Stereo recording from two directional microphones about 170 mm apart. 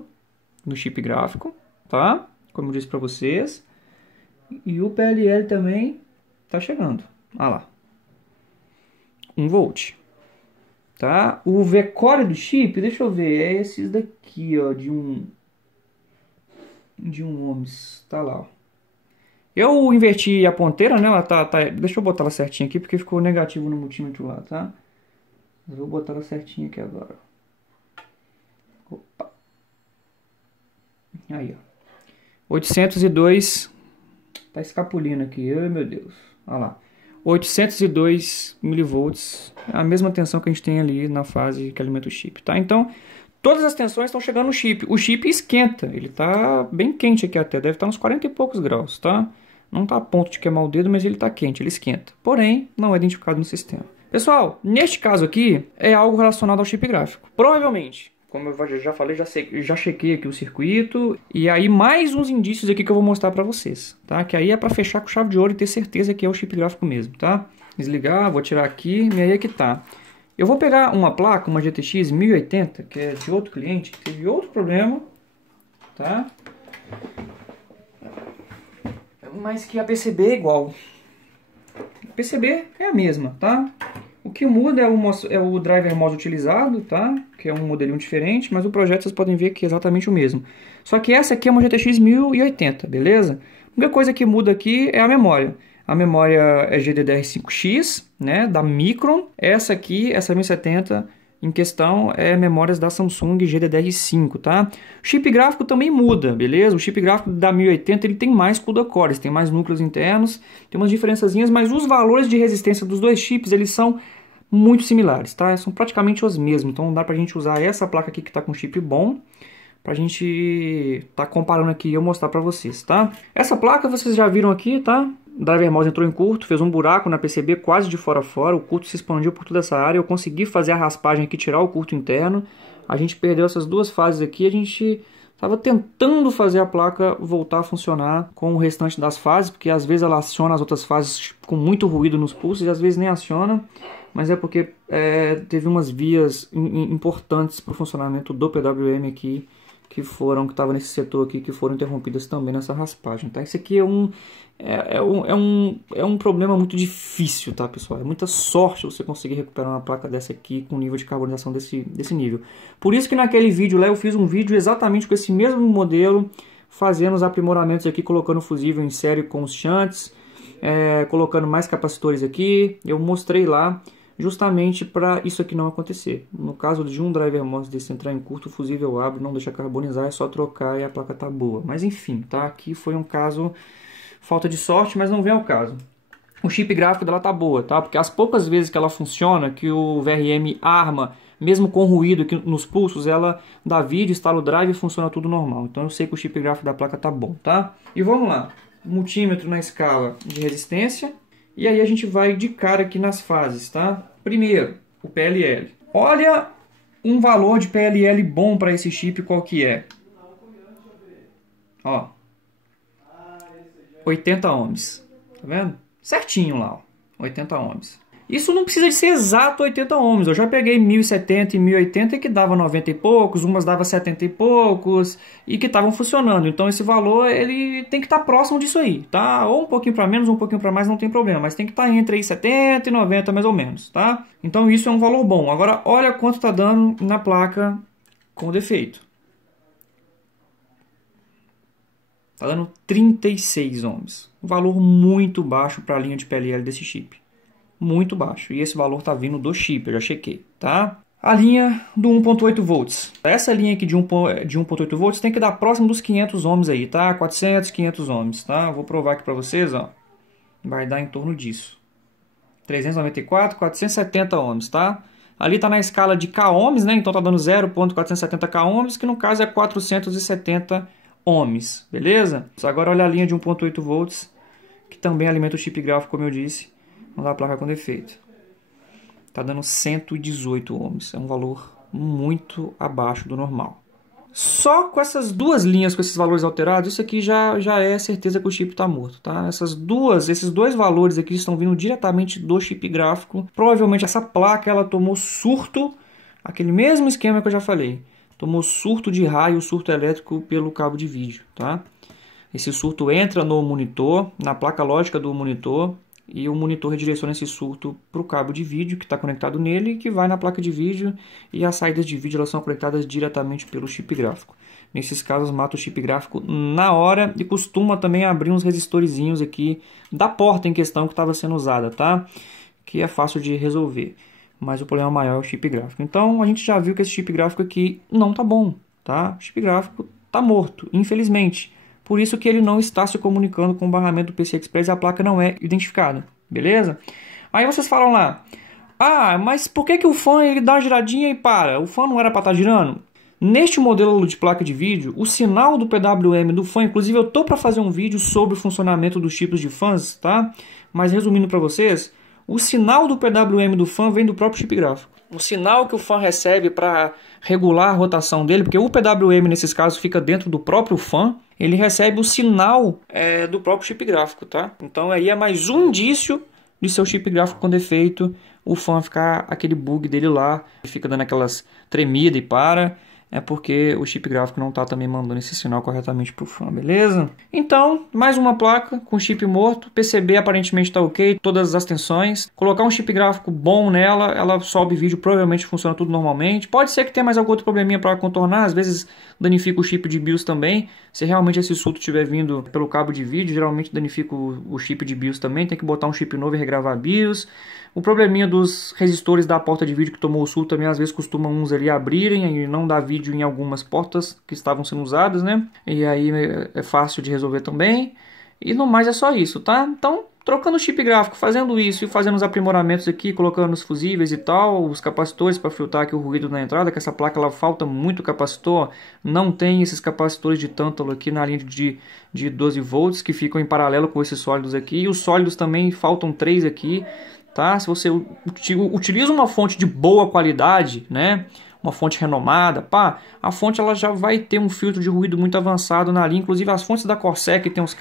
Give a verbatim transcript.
no chip gráfico, tá? Como eu disse para vocês. E o P L L também tá chegando. Olha lá. um volt. Tá? O V-Core do chip, deixa eu ver, é esses daqui, ó, de um de um ohms, tá lá, ó. Eu inverti a ponteira, né? Ela tá, tá, deixa eu botar ela certinha aqui porque ficou negativo no multímetro lá, tá? Eu vou botar ela certinha aqui agora. Opa. Aí, ó. oitocentos e dois. Tá escapulindo aqui. Ai, meu Deus. Olha lá. oitocentos e dois milivolts. A mesma tensão que a gente tem ali na fase que alimenta o chip, tá? Então, todas as tensões estão chegando no chip. O chip esquenta. Ele tá bem quente aqui até. Deve estar uns quarenta e poucos graus, tá? Não tá a ponto de queimar o dedo, mas ele tá quente. Ele esquenta. Porém, não é identificado no sistema. Pessoal, neste caso aqui, é algo relacionado ao chip gráfico. Provavelmente, como eu já falei, já, sei, já chequei aqui o circuito. E aí, mais uns indícios aqui que eu vou mostrar pra vocês, tá? Que aí é pra fechar com chave de ouro e ter certeza que é o chip gráfico mesmo, tá? Desligar, vou tirar aqui, e aí é que tá. Eu vou pegar uma placa, uma G T X mil e oitenta, que é de outro cliente, que teve outro problema, tá? Mas que a P C B é igual. A P C B é a mesma, tá? O que muda é o, é o driver mouse utilizado, tá? Que é um modelinho diferente, mas o projeto vocês podem ver que é exatamente o mesmo. Só que essa aqui é uma G T X mil e oitenta, beleza? A única coisa que muda aqui é a memória. A memória é G D D R cinco X, né? Da Micron. Essa aqui, essa mil e setenta em questão, é memórias da Samsung G D D R cinco, tá? O chip gráfico também muda, beleza? O chip gráfico da mil e oitenta ele tem mais CUDA cores, tem mais núcleos internos, tem umas diferençazinhas, mas os valores de resistência dos dois chips, eles são muito similares, tá? São praticamente os mesmos, então dá pra gente usar essa placa aqui que tá com chip bom, pra gente tá comparando aqui e eu mostrar pra vocês, tá? Essa placa vocês já viram aqui, tá? O driver mouse entrou em curto, fez um buraco na P C B quase de fora a fora, o curto se expandiu por toda essa área, eu consegui fazer a raspagem aqui, tirar o curto interno, a gente perdeu essas duas fases aqui, a gente estava tentando fazer a placa voltar a funcionar com o restante das fases, porque às vezes ela aciona as outras fases com muito ruído nos pulsos e às vezes nem aciona, mas é porque é, teve umas vias importantes para o funcionamento do P W M aqui, que foram, que estava nesse setor aqui, que foram interrompidas também nessa raspagem, tá? Isso aqui é um, é, é, um, é, um, é um problema muito difícil, tá, pessoal? É muita sorte você conseguir recuperar uma placa dessa aqui com nível de carbonização desse, desse nível. Por isso que naquele vídeo lá eu fiz um vídeo exatamente com esse mesmo modelo, fazendo os aprimoramentos aqui, colocando o fusível em série com os shunts, é, colocando mais capacitores aqui. Eu mostrei lá justamente para isso aqui não acontecer. No caso de um driver mouse desse entrar em curto, o fusível abre, não deixa carbonizar, é só trocar e a placa tá boa. Mas enfim, tá? Aqui foi um caso, falta de sorte, mas não vem ao caso. O chip gráfico dela tá boa, tá? Porque as poucas vezes que ela funciona, que o V R M arma, mesmo com ruído aqui nos pulsos, ela dá vídeo, instala o drive e funciona tudo normal. Então eu sei que o chip gráfico da placa tá bom, tá? E vamos lá. Multímetro na escala de resistência. E aí a gente vai de cara aqui nas fases, tá? Primeiro, o P L L. Olha um valor de P L L bom para esse chip, qual que é? Ó. oitenta ohms. Tá vendo? Certinho lá, ó. oitenta ohms. Isso não precisa de ser exato oitenta ohms. Eu já peguei mil e setenta e mil e oitenta que dava noventa e poucos, umas dava setenta e poucos e que estavam funcionando. Então esse valor ele tem que estar tá próximo disso aí, tá? Ou um pouquinho para menos, ou um pouquinho para mais, não tem problema, mas tem que estar tá entre aí setenta e noventa mais ou menos, tá? Então isso é um valor bom. Agora olha quanto está dando na placa com defeito. Está dando trinta e seis ohms. Um valor muito baixo para a linha de P L L desse chip. Muito baixo. E esse valor está vindo do chip, eu já chequei, tá? A linha do um ponto oito volts. Essa linha aqui de um ponto oito volts tem que dar próximo dos quinhentos ohms aí, tá? quatrocentos, quinhentos ohms, tá? Vou provar aqui para vocês, ó. Vai dar em torno disso. trezentos e noventa e quatro, quatrocentos e setenta ohms, tá? Ali está na escala de K ohms, né? Então tá dando zero ponto quatrocentos e setenta K ohms, que no caso é quatrocentos e setenta ohms, beleza? Agora olha a linha de um ponto oito volts, que também alimenta o chip gráfico, como eu disse, da placa com defeito. Está dando cento e dezoito ohms, é um valor muito abaixo do normal. Só com essas duas linhas, com esses valores alterados, isso aqui já, já é certeza que o chip está morto, tá? Essas duas, esses dois valores aqui estão vindo diretamente do chip gráfico. Provavelmente essa placa ela tomou surto, aquele mesmo esquema que eu já falei. Tomou surto de raio, surto elétrico pelo cabo de vídeo, tá? Esse surto entra no monitor, na placa lógica do monitor, e o monitor redireciona esse surto para o cabo de vídeo que está conectado nele, que vai na placa de vídeo, e as saídas de vídeo elas são conectadas diretamente pelo chip gráfico. Nesses casos mata o chip gráfico na hora e costuma também abrir uns resistorzinhos aqui da porta em questão que estava sendo usada, tá? Que é fácil de resolver, mas o problema maior é o chip gráfico. Então a gente já viu que esse chip gráfico aqui não tá bom, tá? O chip gráfico tá morto, infelizmente. Por isso que ele não está se comunicando com o barramento do P C I Express e a placa não é identificada, beleza? Aí vocês falam lá, ah, mas por que, que o fan ele dá uma giradinha e para? O fan não era para estar girando? Neste modelo de placa de vídeo, o sinal do P W M do fan, inclusive eu tô para fazer um vídeo sobre o funcionamento dos tipos de fãs, tá? Mas resumindo para vocês, o sinal do P W M do fan vem do próprio chip gráfico. O sinal que o fan recebe para regular a rotação dele, porque o P W M nesses casos fica dentro do próprio fan, ele recebe o sinal é, do próprio chip gráfico, tá? Então aí é mais um indício de seu chip gráfico com defeito, o fan ficar aquele bug dele lá, fica dando aquelas tremidas e para, é porque o chip gráfico não está também mandando esse sinal corretamente para o fan, beleza? Então, mais uma placa com chip morto, P C B aparentemente está ok, todas as tensões. Colocar um chip gráfico bom nela, ela sobe vídeo, provavelmente funciona tudo normalmente. Pode ser que tenha mais algum outro probleminha para contornar, às vezes danifica o chip de BIOS também. Se realmente esse surto estiver vindo pelo cabo de vídeo, geralmente danifica o, o chip de BIOS também, tem que botar um chip novo e regravar a BIOS. O probleminha dos resistores da porta de vídeo que tomou o surto também, às vezes costumam uns ali abrirem e não dá vídeo em algumas portas que estavam sendo usadas, né? E aí é fácil de resolver também. E no mais é só isso, tá? Então, trocando o chip gráfico, fazendo isso e fazendo os aprimoramentos aqui, colocando os fusíveis e tal, os capacitores para filtrar aqui o ruído na entrada, que essa placa ela falta muito capacitor, não tem esses capacitores de tântalo aqui na linha de, de doze volts que ficam em paralelo com esses sólidos aqui. E os sólidos também faltam três aqui. Tá? Se você utiliza uma fonte de boa qualidade, né? Uma fonte renomada, pá, a fonte ela já vai ter um filtro de ruído muito avançado na linha. Inclusive as fontes da Corsair que tem uns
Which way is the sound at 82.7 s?
70° left (ahead or behind).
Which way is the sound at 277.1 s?
50° left (ahead or behind).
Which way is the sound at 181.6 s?
50° left (ahead or behind).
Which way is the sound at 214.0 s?
50° left (ahead or behind).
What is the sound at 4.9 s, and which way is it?
Speech, 45° left (ahead or behind).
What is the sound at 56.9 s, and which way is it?
Speech, 40° left (ahead or behind).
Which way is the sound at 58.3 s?
60° left (ahead or behind).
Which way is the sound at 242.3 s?
50° left (ahead or behind).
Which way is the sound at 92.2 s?
60° left (ahead or behind).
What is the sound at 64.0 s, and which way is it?
Speech, 55° left (ahead or behind).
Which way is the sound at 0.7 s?
35° left (ahead or behind).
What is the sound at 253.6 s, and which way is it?
Speech, 50° left (ahead or behind).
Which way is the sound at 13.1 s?
20° left (ahead or behind).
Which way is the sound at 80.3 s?
20° left (ahead or behind).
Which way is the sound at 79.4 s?
Centre (ahead or behind).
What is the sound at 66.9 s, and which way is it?
Speech, 60° left (ahead or behind).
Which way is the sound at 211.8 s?
60° left (ahead or behind).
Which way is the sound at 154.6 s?
35° left (ahead or behind).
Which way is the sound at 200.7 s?
50° left (ahead or behind).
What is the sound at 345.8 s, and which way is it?
Speech, 45° left (ahead or behind).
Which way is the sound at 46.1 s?
45° left (ahead or behind).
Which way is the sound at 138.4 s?
35° left (ahead or behind).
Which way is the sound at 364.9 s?
45° left (ahead or behind).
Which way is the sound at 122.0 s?
35° left (ahead or behind).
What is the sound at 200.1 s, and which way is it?
Speech, 25° left (ahead or behind).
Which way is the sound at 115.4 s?
40° left (ahead or behind).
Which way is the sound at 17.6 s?
45° left (ahead or behind).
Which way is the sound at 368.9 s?
35° left (ahead or behind).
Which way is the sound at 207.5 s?
55° left (ahead or behind).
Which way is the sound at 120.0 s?
65° left (ahead or behind).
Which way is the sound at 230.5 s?
50° left (ahead or behind).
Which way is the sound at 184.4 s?
55° left (ahead or behind).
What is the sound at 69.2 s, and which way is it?
Speech, 60° left (ahead or behind).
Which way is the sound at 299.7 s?
40° left (ahead or behind).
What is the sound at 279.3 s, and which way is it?
Speech, 45° left (ahead or behind).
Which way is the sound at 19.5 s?
55° left (ahead or behind).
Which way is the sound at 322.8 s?
45° left (ahead or behind).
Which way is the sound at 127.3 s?
25° left (ahead or behind).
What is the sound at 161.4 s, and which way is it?
Speech, 40° left (ahead or behind).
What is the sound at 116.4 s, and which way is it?
Speech, 40° left (ahead or behind).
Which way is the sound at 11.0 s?
60° left (ahead or behind).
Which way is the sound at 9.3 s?
50° left (ahead or behind).